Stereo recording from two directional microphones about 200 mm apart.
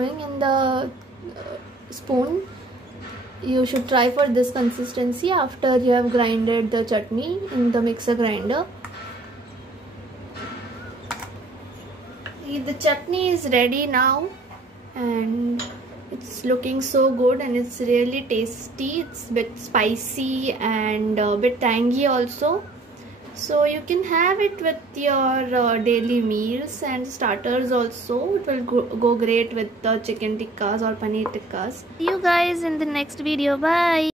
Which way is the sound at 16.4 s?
40° right (ahead or behind).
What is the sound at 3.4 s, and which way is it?
Speech, 20° right (ahead or behind).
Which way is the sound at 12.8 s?
30° right (ahead or behind).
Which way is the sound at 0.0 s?
25° right (ahead or behind).